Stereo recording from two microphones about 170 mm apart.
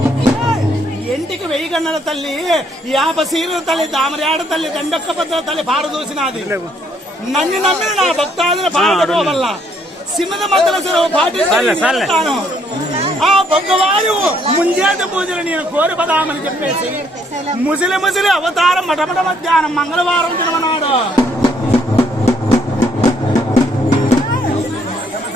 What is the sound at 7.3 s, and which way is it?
A man's voice, centre (ahead or behind).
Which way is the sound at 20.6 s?
30° left (ahead or behind).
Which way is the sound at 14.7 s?
5° right (ahead or behind).